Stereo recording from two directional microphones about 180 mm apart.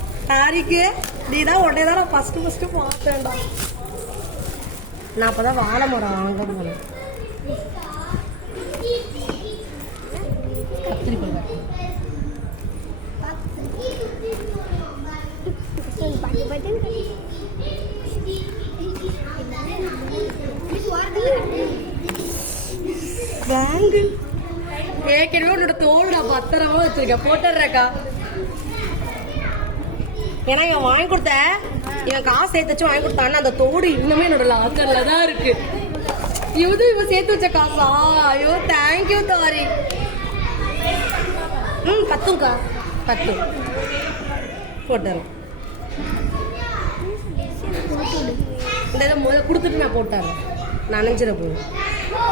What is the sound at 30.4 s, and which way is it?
A woman's voice, 40° right (ahead or behind).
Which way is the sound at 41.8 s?
55° right (ahead or behind).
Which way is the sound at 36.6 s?
60° right (ahead or behind).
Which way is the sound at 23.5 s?
40° right (ahead or behind).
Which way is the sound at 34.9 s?
55° right (ahead or behind).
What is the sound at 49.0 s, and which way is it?
A woman's voice, 60° right (ahead or behind).